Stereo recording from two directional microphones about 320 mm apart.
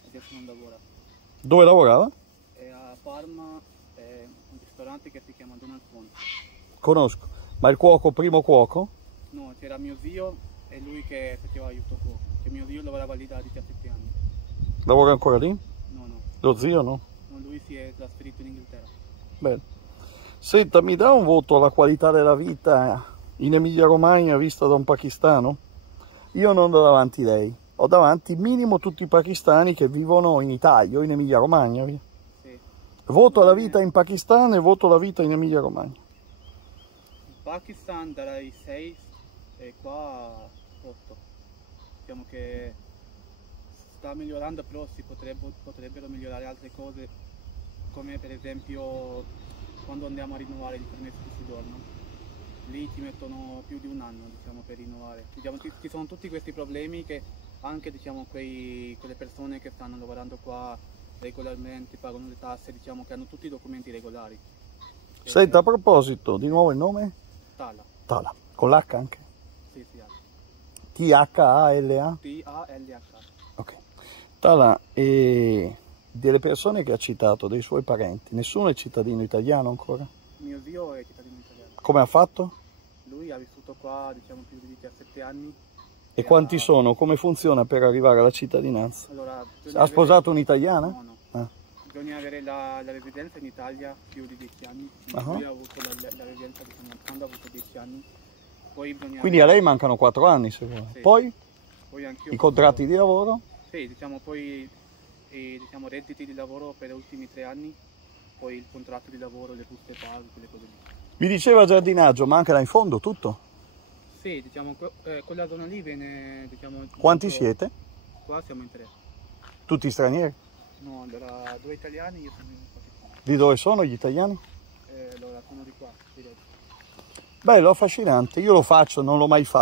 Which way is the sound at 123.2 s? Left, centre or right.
Centre.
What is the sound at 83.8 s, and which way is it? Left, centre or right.
Speech, centre.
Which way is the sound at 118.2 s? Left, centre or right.
Left.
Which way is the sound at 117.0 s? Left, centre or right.
Centre.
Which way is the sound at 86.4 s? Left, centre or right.
Centre.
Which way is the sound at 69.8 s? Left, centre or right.
Centre.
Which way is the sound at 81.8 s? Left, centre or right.
Centre.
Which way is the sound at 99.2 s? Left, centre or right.
Centre.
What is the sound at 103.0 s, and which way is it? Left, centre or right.
Speech, right.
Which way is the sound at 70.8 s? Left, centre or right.
Centre.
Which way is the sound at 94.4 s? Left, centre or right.
Right.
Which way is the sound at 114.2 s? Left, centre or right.
Left.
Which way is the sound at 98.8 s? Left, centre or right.
Centre.